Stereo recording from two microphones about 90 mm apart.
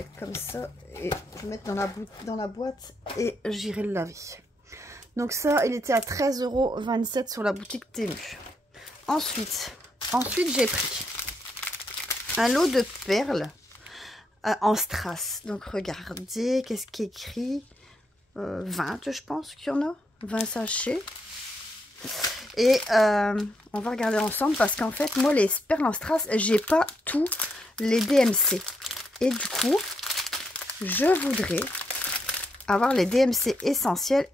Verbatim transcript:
comme ça et je vais mettre dans la, dans la boîte et j'irai le laver. Donc ça, il était à treize euros vingt-sept sur la boutique Temu. Ensuite, ensuite j'ai pris un lot de perles euh, en strass. Donc regardez, qu'est-ce qui est écrit, euh, vingt je pense qu'il y en a, vingt sachets. Et euh, on va regarder ensemble parce qu'en fait, moi les perles en strass, j'ai pas tous les D M C. Et du coup, je voudrais avoir les D M C essentiels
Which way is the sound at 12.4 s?
Centre (ahead or behind).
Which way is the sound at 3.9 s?
35° right (ahead or behind).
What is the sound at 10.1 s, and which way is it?
Speech, 15° right (ahead or behind).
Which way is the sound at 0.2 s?
30° left (ahead or behind).